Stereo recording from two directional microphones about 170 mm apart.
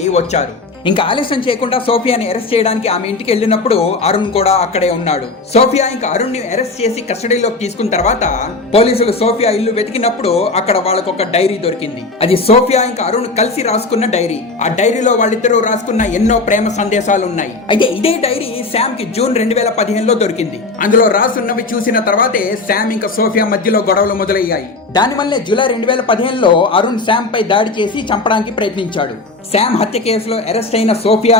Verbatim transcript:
వచ్చారు. ఇంకా ఆలస్యం చేయకుండా సోఫియాని అరెస్ట్ చేయడానికి ఆమె ఇంటికి వెళ్ళినప్పుడు అరుణ్ కూడా అక్కడే ఉన్నాడు. సోఫియా ఇంకా అరుణ్ ని అరెస్ట్ చేసి కస్టడీలోకి తీసుకున్న తర్వాత పోలీసులు సోఫియా ఇల్లు వెతికినప్పుడు అక్కడ వాళ్ళకు ఒక డైరీ దొరికింది. అది సోఫియా ఇంకా అరుణ్ కలిసి రాసుకున్న డైరీ. ఆ డైరీలో వాళ్ళిద్దరూ రాసుకున్న ఎన్నో ప్రేమ సందేశాలు ఉన్నాయి. అయితే ఇదే డైరీ శామ్ కి జూన్ రెండు వేల పదిహేనులో దొరికింది. అందులో రాసున్నవి చూసిన తర్వాతే శామ్ ఇంకా సోఫియా మధ్యలో గొడవలు మొదలయ్యాయి. దానివల్లే జూలై రెండు వేల పదిహేనులో అరుణ్ శామ్ పై దాడి చేసి చంపడానికి ప్రయత్నించాడు. శామ్ హత్య కేసులో అరెస్ట్ అయిన సోఫియా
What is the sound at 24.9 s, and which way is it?
A woman's voice, 25° left (ahead or behind).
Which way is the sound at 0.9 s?
30° left (ahead or behind).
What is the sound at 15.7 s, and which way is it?
A man's voice, 45° left (ahead or behind).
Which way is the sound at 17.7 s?
30° left (ahead or behind).